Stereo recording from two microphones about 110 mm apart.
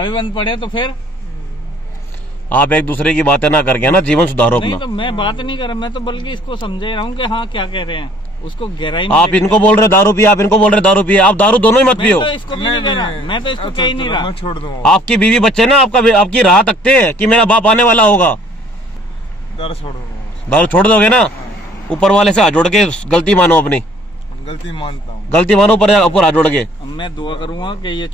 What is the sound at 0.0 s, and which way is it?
A man's voice, 45° left (ahead or behind).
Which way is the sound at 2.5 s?
15° left (ahead or behind).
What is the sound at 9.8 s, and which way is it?
A man's voice, 25° left (ahead or behind).